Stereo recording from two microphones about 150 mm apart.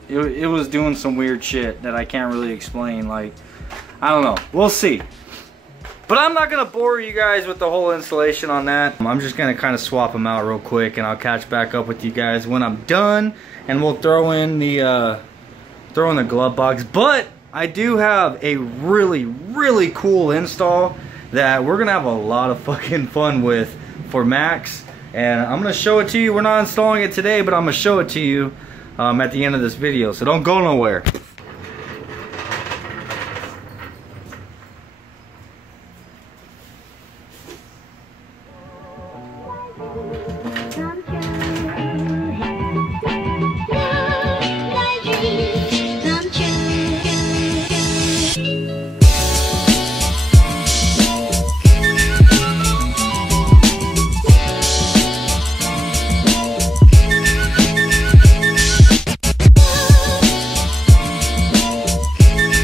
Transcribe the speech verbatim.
It, it was doing some weird shit that I can't really explain. Like, I don't know. We'll see. But I'm not gonna bore you guys with the whole installation on that. I'm just gonna kind of swap them out real quick, and I'll catch back up with you guys when I'm done, and we'll throw in the uh, throw in the glove box. But I do have a really, really cool install that we're gonna have a lot of fucking fun with for Max, and I'm gonna show it to you. We're not installing it today, but I'm gonna show it to you um, at the end of this video, so don't go nowhere.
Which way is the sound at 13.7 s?
25° left (ahead or behind).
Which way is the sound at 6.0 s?
10° left (ahead or behind).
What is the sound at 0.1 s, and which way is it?
A man's voice, centre (ahead or behind).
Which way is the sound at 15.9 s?
20° left (ahead or behind).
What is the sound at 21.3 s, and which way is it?
Speech, centre (ahead or behind).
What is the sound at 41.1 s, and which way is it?
Music, centre (ahead or behind).